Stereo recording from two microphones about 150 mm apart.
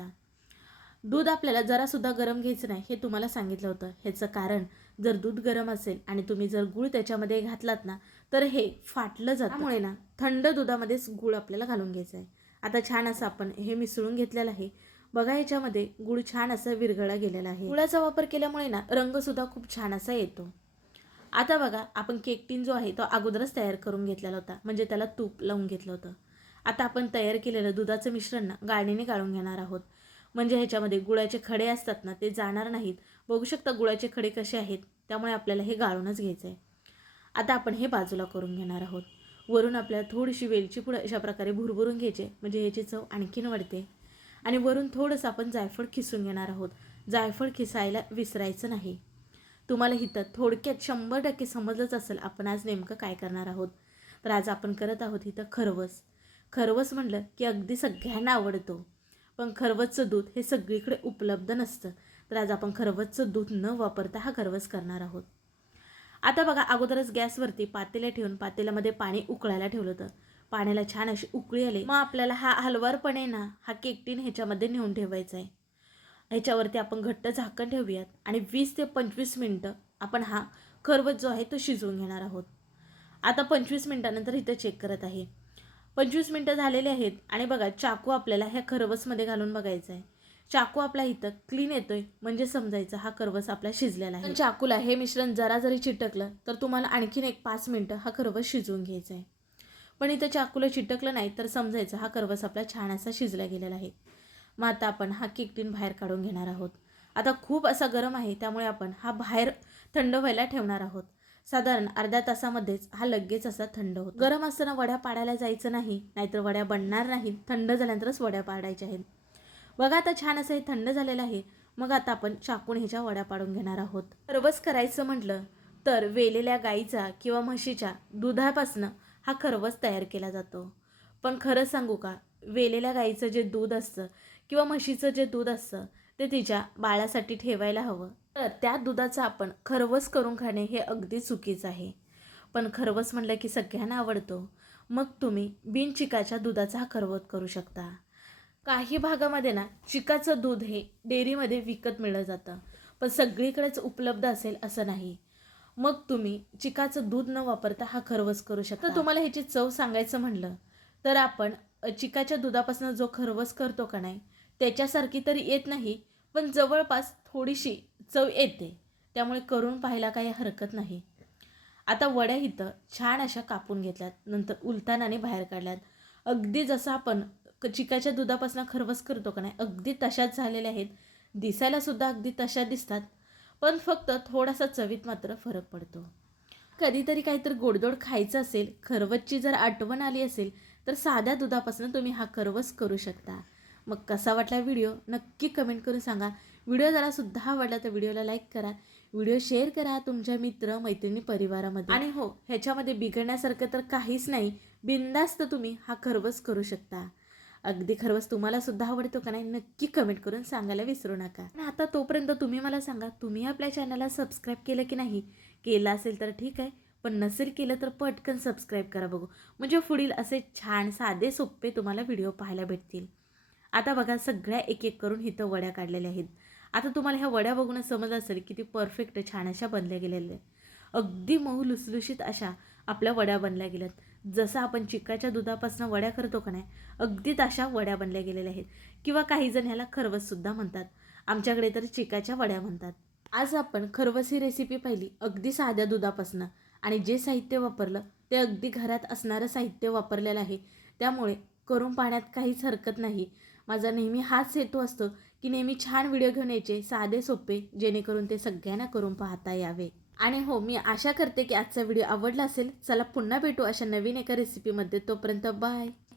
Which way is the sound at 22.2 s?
20° right (ahead or behind).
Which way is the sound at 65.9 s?
15° right (ahead or behind).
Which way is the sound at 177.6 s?
25° right (ahead or behind).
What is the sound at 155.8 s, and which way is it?
A woman's voice, 20° right (ahead or behind).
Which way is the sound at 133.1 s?
15° right (ahead or behind).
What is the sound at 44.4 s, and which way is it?
A woman's voice, 15° right (ahead or behind).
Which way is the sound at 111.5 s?
20° right (ahead or behind).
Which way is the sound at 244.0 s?
25° right (ahead or behind).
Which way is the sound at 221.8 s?
15° right (ahead or behind).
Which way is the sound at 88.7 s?
15° right (ahead or behind).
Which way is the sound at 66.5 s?
15° right (ahead or behind).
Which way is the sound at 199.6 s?
25° right (ahead or behind).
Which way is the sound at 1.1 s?
20° right (ahead or behind).